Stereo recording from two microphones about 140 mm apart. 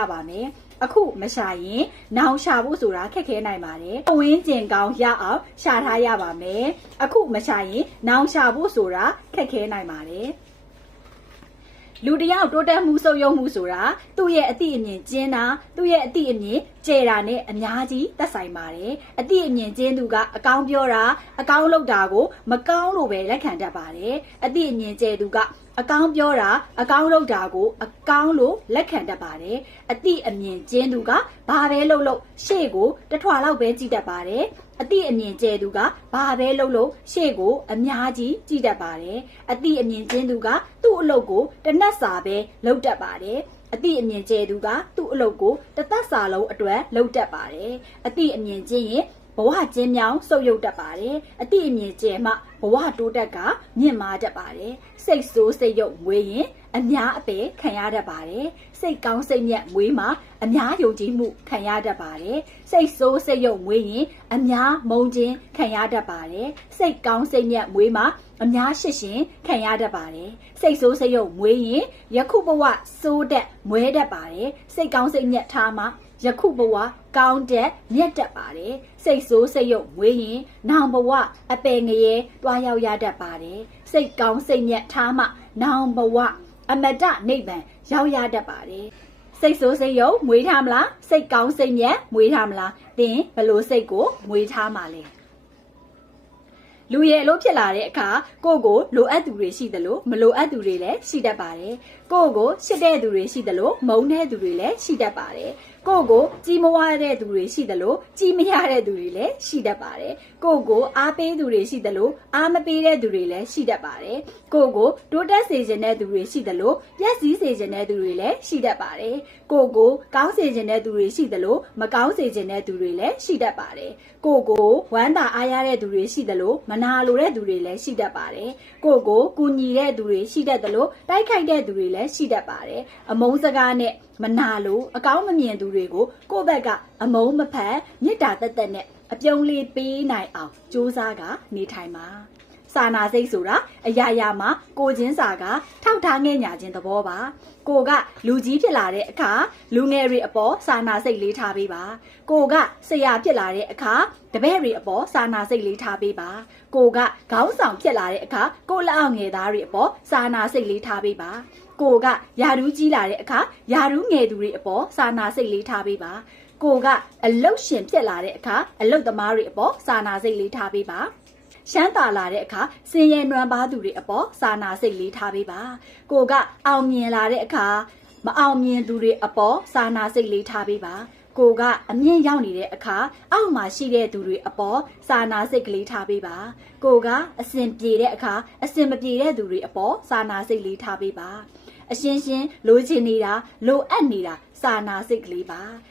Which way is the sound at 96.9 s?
10° left (ahead or behind).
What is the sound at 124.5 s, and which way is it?
A woman's voice, 10° left (ahead or behind).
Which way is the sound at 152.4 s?
15° left (ahead or behind).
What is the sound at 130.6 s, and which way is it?
A woman's voice, 10° left (ahead or behind).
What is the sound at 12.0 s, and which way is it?
A woman's voice, 15° left (ahead or behind).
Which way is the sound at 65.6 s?
15° left (ahead or behind).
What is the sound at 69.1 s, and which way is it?
A woman's voice, 15° left (ahead or behind).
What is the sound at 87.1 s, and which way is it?
A woman's voice, 15° left (ahead or behind).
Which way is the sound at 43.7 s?
15° left (ahead or behind).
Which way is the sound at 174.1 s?
10° left (ahead or behind).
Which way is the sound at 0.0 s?
10° left (ahead or behind).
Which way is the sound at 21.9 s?
10° left (ahead or behind).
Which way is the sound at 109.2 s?
10° left (ahead or behind).